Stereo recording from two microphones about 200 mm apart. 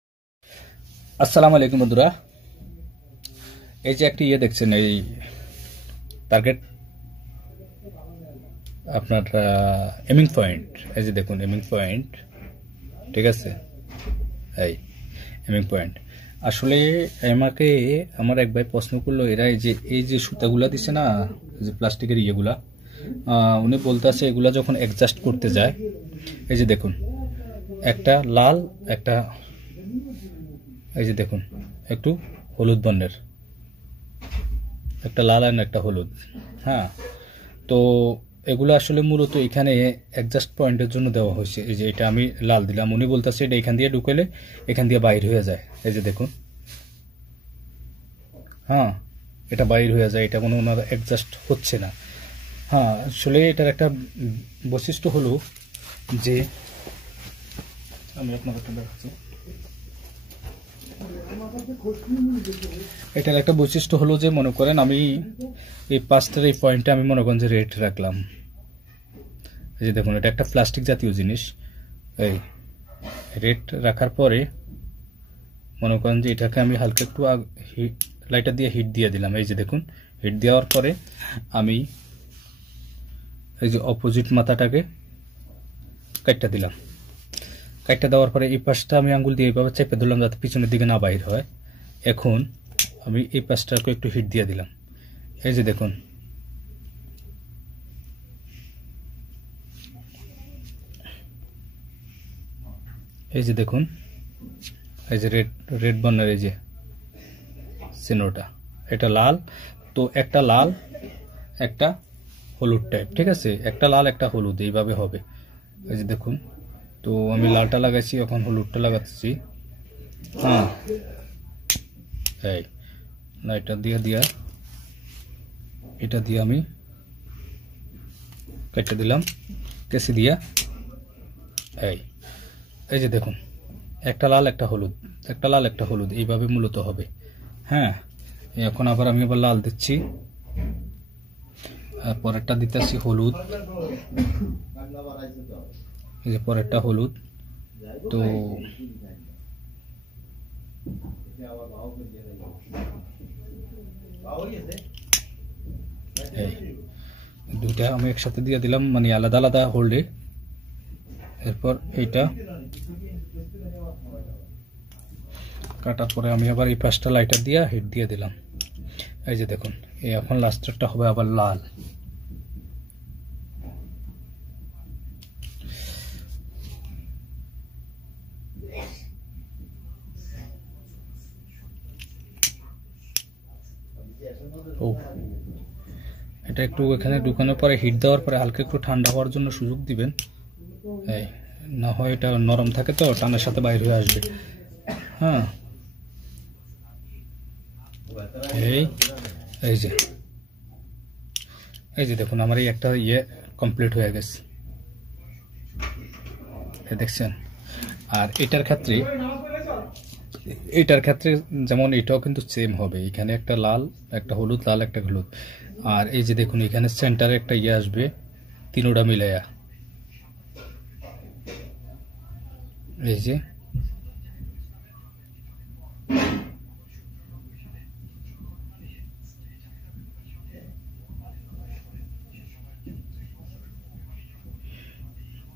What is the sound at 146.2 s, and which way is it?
Speech, 30° right (ahead or behind).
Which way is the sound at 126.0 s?
35° right (ahead or behind).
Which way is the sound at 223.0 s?
40° right (ahead or behind).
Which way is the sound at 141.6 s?
25° right (ahead or behind).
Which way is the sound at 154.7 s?
5° right (ahead or behind).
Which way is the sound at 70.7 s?
35° right (ahead or behind).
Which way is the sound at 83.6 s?
35° right (ahead or behind).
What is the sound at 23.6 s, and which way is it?
A man's voice, 30° right (ahead or behind).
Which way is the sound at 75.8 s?
40° right (ahead or behind).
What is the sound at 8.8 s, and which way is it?
Speech, 40° right (ahead or behind).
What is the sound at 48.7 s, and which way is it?
Speech, 40° right (ahead or behind).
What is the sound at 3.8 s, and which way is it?
Speech, 30° right (ahead or behind).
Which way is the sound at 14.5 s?
35° right (ahead or behind).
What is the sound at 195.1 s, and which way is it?
Speech, 35° right (ahead or behind).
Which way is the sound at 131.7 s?
35° right (ahead or behind).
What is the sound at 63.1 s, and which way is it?
Speech, 35° right (ahead or behind).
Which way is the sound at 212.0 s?
40° right (ahead or behind).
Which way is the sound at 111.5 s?
25° right (ahead or behind).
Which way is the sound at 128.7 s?
35° right (ahead or behind).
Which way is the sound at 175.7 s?
30° right (ahead or behind).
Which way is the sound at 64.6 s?
30° right (ahead or behind).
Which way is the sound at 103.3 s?
40° right (ahead or behind).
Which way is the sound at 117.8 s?
40° right (ahead or behind).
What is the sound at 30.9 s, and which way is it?
A man's voice, 40° right (ahead or behind).